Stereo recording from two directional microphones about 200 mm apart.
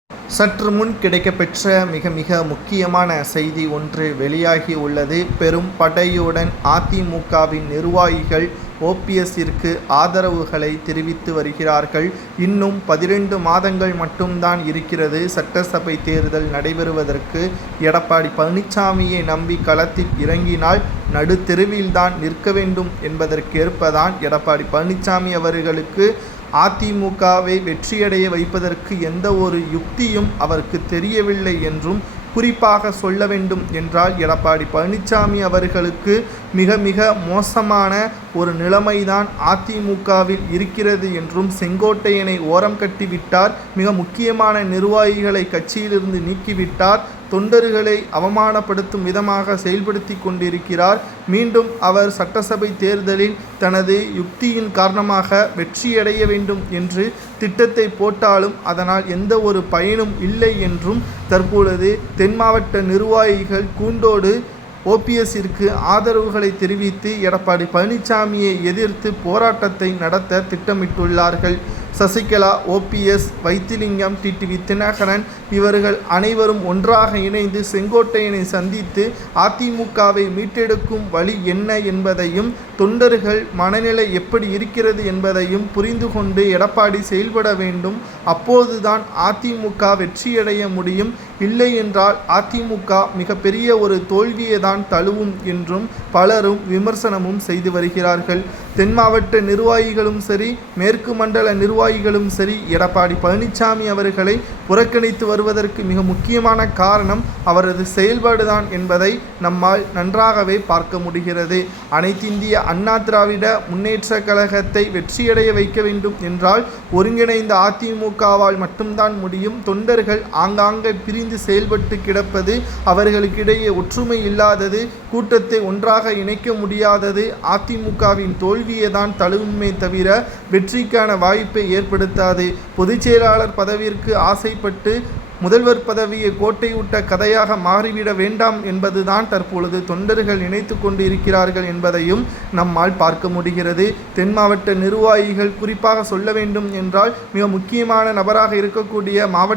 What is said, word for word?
சற்று முன் கிடைக்கப்பெற்ற மிக மிக முக்கியமான செய்தி ஒன்று வெளியாகி உள்ளது. பெரும் படையுடன் அதிமுகவின் நிர்வாகிகள் ஓபிஎஸ்ஸிற்கு ஆதரவுகளை தெரிவித்து வருகிறார்கள். இன்னும் பதினெண்டு மாதங்கள் மட்டும்தான் இருக்கிறது சட்டசபை தேர்தல் நடைபெறுவதற்கு. எடப்பாடி பழனிசாமியை நம்பி களத்தில் இறங்கினால் நடுத்தெருவில்தான் நிற்க வேண்டும் என்பதற்கேற்பதான் எடப்பாடி பழனிசாமி அவர்களுக்கு அதிமுகவை வெற்றியடைய வைப்பதற்கு எந்த ஒரு யுக்தியும் அவருக்கு தெரியவில்லை என்றும், குறிப்பாக சொல்ல வேண்டும் என்றால் எடப்பாடி பழனிசாமி அவர்களுக்கு மிக மிக மோசமான ஒரு நிலைமைதான் அதிமுகவில் இருக்கிறது என்றும், செங்கோட்டையனை ஓரம் கட்டிவிட்டார், மிக முக்கியமான நிர்வாகிகளை கட்சியிலிருந்து நீக்கிவிட்டார், தொண்டர்களை அவமானப்படுத்தும் விதமாக செயல்படுத்தி கொண்டிருக்கிறார். மீண்டும் அவர் சட்டசபை தேர்தலில் தனது யுக்தியின் காரணமாக வெற்றியடைய வேண்டும் என்று திட்டத்தை போட்டாலும் அதனால் எந்த ஒரு பயனும் இல்லை என்றும், தற்பொழுது தென் மாவட்ட நிர்வாகிகள் கூண்டோடு ஓபிஎஸ்ஸிற்கு ஆதரவுகளை தெரிவித்து எடப்பாடி பழனிசாமியை எதிர்த்து போராட்டத்தை நடத்த திட்டமிட்டுள்ளார்கள். சசிகலா, ஓபிஎஸ், வைத்திலிங்கம், டிடிவி தினகரன் இவர்கள் அனைவரும் ஒன்றாக இணைந்து செங்கோட்டையனை சந்தித்து அதிமுகவை மீட்டெடுக்கும் வழி என்ன என்பதையும், தொண்டர்கள் மனநிலை எப்படி இருக்கிறது என்பதையும் புரிந்து கொண்டு எடப்பாடி செயல்பட வேண்டும். அப்போதுதான் அதிமுக வெற்றியடைய முடியும். இல்லை என்றால் அதிமுக மிகப்பெரிய ஒரு தோல்வியை தான் தழுவும் என்றும் பலரும் விமர்சனமும் செய்து வருகிறார்கள். தென் மாவட்ட நிர்வாகிகளும் சரி, மேற்கு மண்டல நிர்வாகிகளும் சரி, எடப்பாடி பழனிசாமி அவர்களை புறக்கணித்து வருவதற்கு மிக முக்கியமான காரணம் அவரது செயல்பாடுதான் என்பதை நம்மால் நன்றாகவே பார்க்க முடிகிறது. அனைத்திந்திய அண்ணா திராவிட முன்னேற்ற கழகத்தை வெற்றியடைய வைக்க வேண்டும் என்றால் ஒருங்கிணைந்த அதிமுகவால் மட்டும்தான் முடியும். தொண்டர்கள் ஆங்காங்கே பிரிந்து செயல்பட்டு கிடப்பது, அவர்களுக்கிடையே ஒற்றுமை இல்லாதது, கூட்டத்தை ஒன்றாக இணைக்க முடியாதது அதிமுகவின் தோல்வியை தான் தழுவுமே தவிர வெற்றிக்கான வாய்ப்பை ஏற்படுத்தாது. பொதுச் செயலாளர் பதவிற்கு ஆசைப்பட்டு முதல்வர் பதவியை கோட்டை விட்ட கதையாக மாறிவிட வேண்டாம் என்பதுதான் தற்பொழுது தொண்டர்கள் நினைத்து கொண்டு இருக்கிறார்கள் என்பதையும் நம்மால் பார்க்க முடிகிறது. தென் மாவட்ட நிர்வாகிகள் குறிப்பாக சொல்ல வேண்டும் என்றால் மிக முக்கியமான நபராக இருக்கக்கூடிய மாவட்ட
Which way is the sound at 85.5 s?
15° right (ahead or behind).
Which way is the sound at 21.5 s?
15° right (ahead or behind).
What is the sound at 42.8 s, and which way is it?
Speech, 15° right (ahead or behind).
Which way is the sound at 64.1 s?
10° right (ahead or behind).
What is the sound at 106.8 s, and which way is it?
A man's voice, 15° right (ahead or behind).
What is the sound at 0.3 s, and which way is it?
A woman's voice, 15° right (ahead or behind).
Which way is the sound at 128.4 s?
15° right (ahead or behind).